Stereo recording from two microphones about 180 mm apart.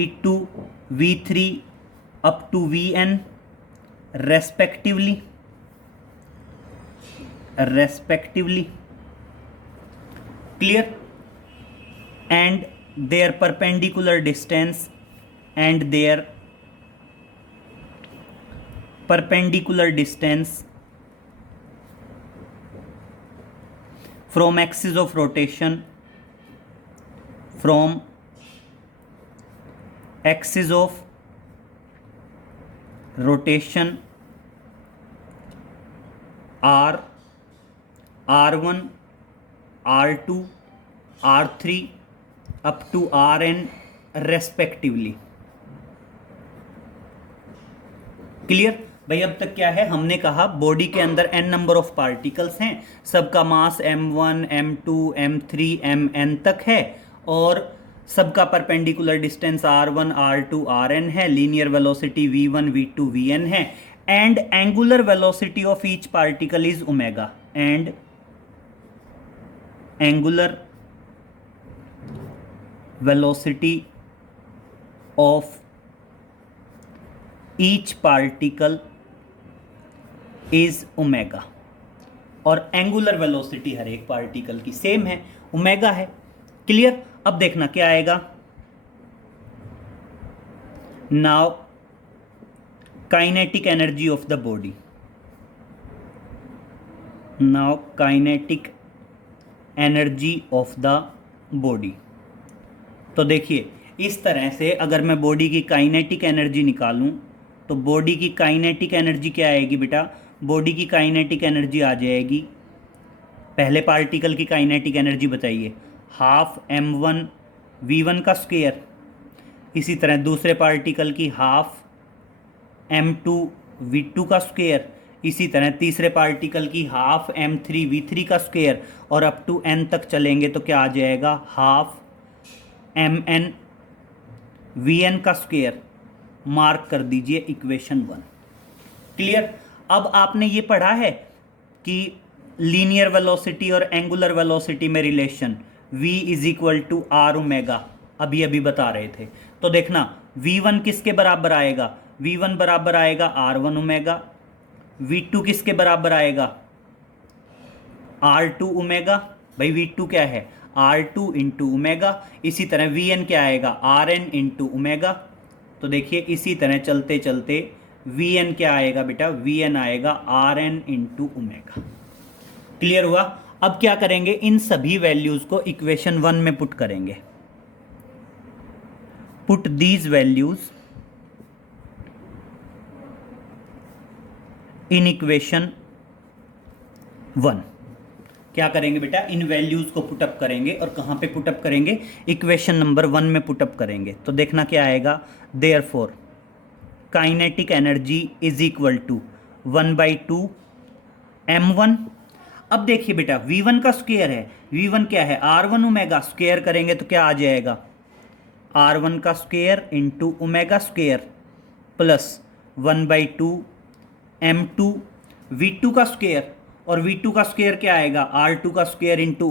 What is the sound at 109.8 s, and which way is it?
Speech, 50° left (ahead or behind).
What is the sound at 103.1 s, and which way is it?
Speech, 50° left (ahead or behind).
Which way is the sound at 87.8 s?
55° left (ahead or behind).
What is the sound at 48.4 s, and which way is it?
Speech, 50° left (ahead or behind).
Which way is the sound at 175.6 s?
55° left (ahead or behind).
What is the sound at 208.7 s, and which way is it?
Speech, 55° left (ahead or behind).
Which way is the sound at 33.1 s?
60° left (ahead or behind).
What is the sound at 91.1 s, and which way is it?
Speech, 50° left (ahead or behind).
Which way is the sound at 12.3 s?
65° left (ahead or behind).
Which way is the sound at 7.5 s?
60° left (ahead or behind).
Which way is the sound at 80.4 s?
55° left (ahead or behind).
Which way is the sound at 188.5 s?
50° left (ahead or behind).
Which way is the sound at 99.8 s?
50° left (ahead or behind).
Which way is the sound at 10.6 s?
45° left (ahead or behind).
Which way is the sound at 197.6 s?
60° left (ahead or behind).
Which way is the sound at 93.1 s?
50° left (ahead or behind).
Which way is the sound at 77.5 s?
55° left (ahead or behind).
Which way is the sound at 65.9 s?
60° left (ahead or behind).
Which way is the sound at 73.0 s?
55° left (ahead or behind).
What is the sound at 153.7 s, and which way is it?
A man's voice, 55° left (ahead or behind).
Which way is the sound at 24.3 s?
65° left (ahead or behind).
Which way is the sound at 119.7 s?
50° left (ahead or behind).